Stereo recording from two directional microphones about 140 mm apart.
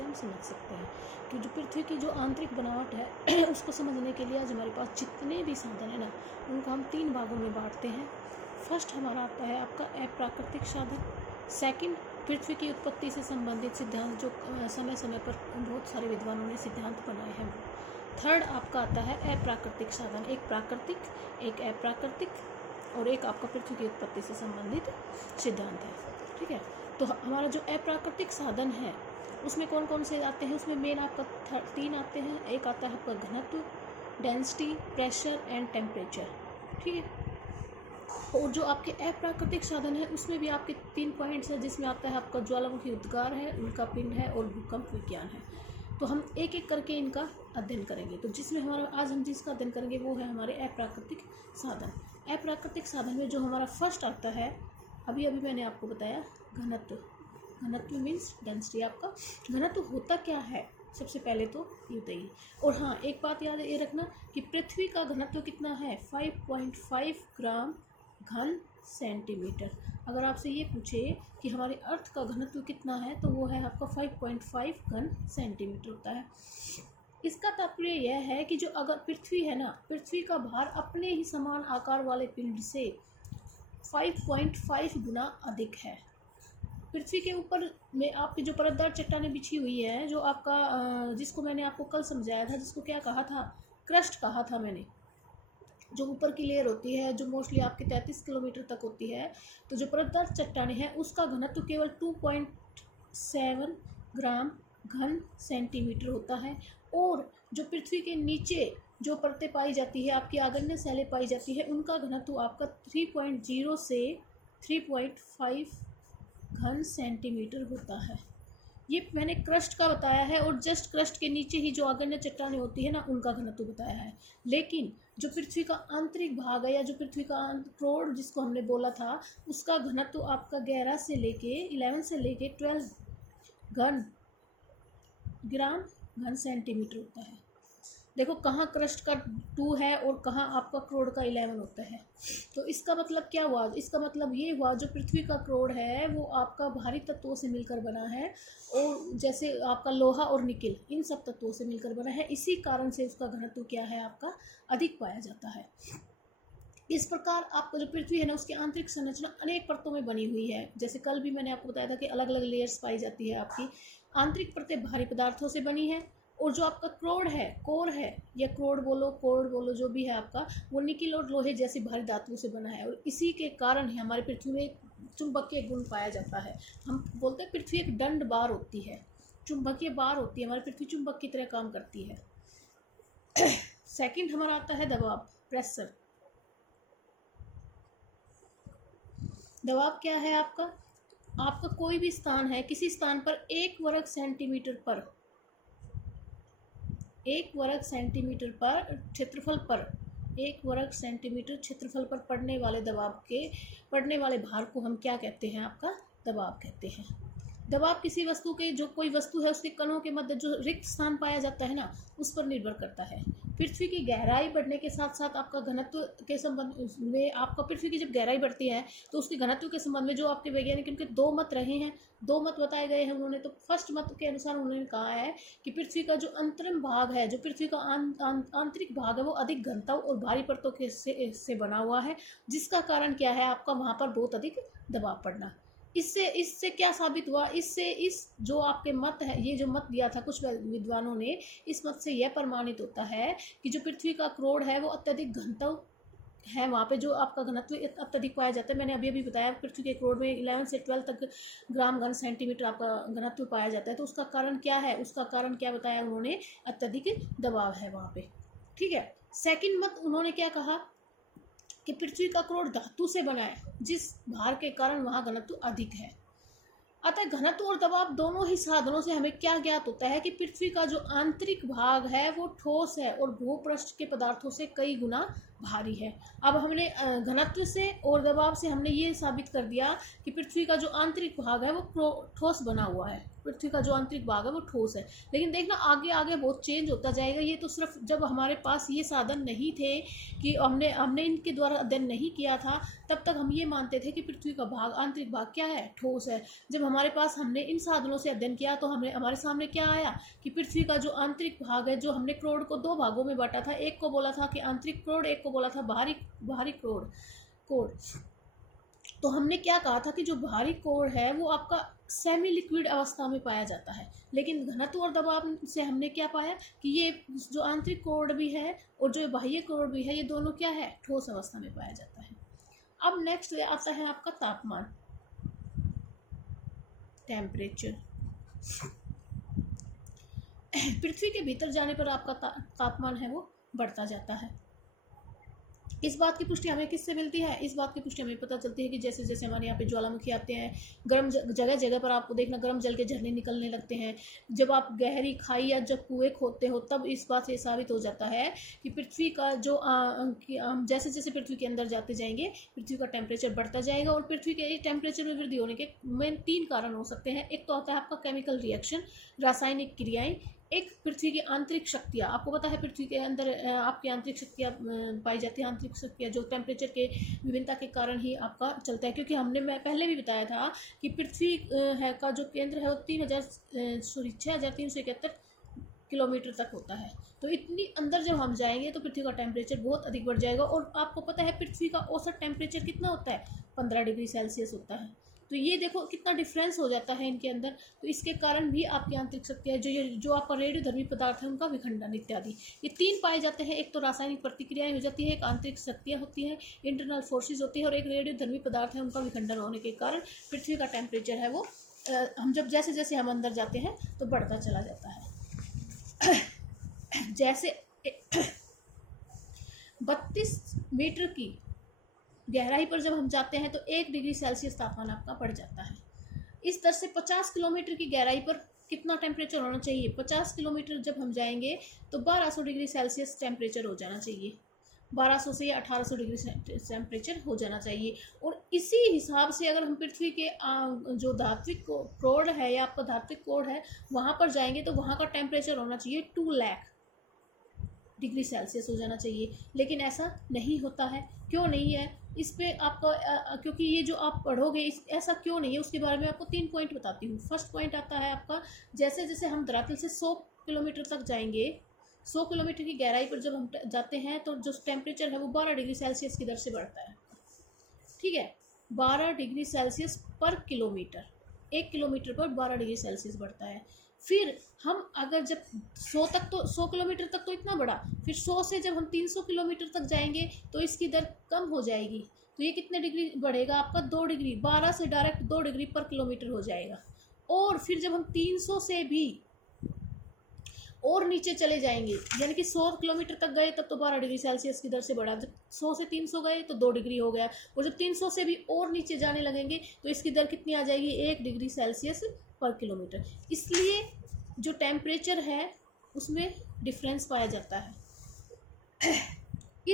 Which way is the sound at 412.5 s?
55° left (ahead or behind).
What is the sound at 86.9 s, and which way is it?
Speech, 50° left (ahead or behind).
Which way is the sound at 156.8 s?
60° left (ahead or behind).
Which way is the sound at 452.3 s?
60° left (ahead or behind).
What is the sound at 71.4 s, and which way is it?
Speech, 55° left (ahead or behind).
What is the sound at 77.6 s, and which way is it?
Speech, 50° left (ahead or behind).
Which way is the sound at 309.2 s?
45° left (ahead or behind).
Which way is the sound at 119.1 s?
50° left (ahead or behind).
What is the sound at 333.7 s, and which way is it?
A woman's voice, 50° left (ahead or behind).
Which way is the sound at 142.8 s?
50° left (ahead or behind).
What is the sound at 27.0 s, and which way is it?
A woman's voice, 55° left (ahead or behind).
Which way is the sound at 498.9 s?
65° left (ahead or behind).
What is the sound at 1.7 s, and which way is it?
A woman's voice, 50° left (ahead or behind).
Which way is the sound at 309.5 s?
45° left (ahead or behind).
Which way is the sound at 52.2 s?
45° left (ahead or behind).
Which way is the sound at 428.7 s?
60° left (ahead or behind).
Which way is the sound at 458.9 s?
55° left (ahead or behind).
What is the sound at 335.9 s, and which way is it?
A woman's voice, 60° left (ahead or behind).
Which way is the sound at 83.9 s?
50° left (ahead or behind).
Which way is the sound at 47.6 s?
40° left (ahead or behind).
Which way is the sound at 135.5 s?
55° left (ahead or behind).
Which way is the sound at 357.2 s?
45° left (ahead or behind).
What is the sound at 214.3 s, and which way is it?
A woman's voice, 45° left (ahead or behind).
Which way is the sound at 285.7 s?
40° left (ahead or behind).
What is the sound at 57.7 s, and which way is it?
A woman's voice, 50° left (ahead or behind).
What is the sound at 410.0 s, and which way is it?
A woman's voice, 60° left (ahead or behind).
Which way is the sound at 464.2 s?
65° left (ahead or behind).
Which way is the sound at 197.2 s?
55° left (ahead or behind).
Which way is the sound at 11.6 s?
45° left (ahead or behind).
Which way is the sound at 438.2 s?
60° left (ahead or behind).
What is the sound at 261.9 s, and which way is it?
A woman's voice, 50° left (ahead or behind).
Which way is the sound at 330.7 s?
55° left (ahead or behind).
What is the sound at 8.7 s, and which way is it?
A woman's voice, 50° left (ahead or behind).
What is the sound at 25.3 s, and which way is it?
A woman's voice, 45° left (ahead or behind).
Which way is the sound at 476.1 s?
60° left (ahead or behind).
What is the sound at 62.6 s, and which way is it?
A woman's voice, 50° left (ahead or behind).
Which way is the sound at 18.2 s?
45° left (ahead or behind).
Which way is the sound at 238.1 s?
50° left (ahead or behind).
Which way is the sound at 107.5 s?
55° left (ahead or behind).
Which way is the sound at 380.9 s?
50° left (ahead or behind).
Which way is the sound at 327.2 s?
55° left (ahead or behind).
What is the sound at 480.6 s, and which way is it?
A woman's voice, 65° left (ahead or behind).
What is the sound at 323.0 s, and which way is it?
A woman's voice, 55° left (ahead or behind).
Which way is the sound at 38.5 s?
40° left (ahead or behind).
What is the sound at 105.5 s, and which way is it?
Speech, 55° left (ahead or behind).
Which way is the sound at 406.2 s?
65° left (ahead or behind).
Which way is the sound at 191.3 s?
50° left (ahead or behind).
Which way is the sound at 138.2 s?
50° left (ahead or behind).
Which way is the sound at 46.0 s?
40° left (ahead or behind).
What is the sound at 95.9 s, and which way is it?
Speech, 50° left (ahead or behind).